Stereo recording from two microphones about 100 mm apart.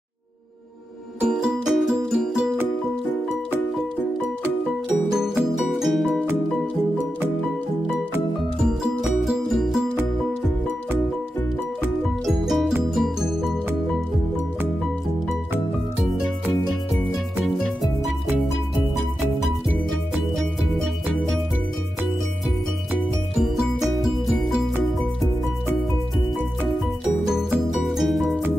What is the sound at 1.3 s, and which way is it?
Music, 5° right (ahead or behind).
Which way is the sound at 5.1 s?
5° right (ahead or behind).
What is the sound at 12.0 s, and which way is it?
Music, centre (ahead or behind).